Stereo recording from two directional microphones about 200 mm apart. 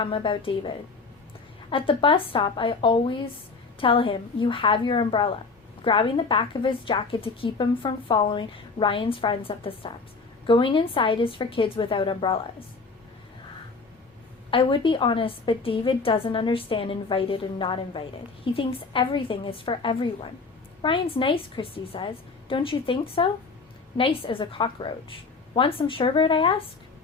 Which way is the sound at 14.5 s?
25° left (ahead or behind).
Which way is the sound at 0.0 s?
25° left (ahead or behind).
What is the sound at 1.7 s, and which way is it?
A woman's voice, 25° left (ahead or behind).